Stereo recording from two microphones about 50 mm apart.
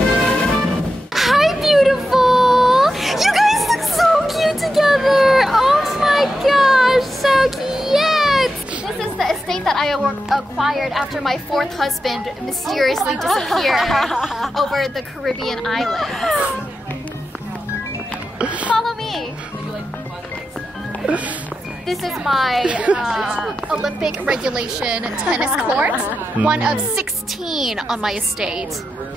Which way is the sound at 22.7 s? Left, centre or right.
Right.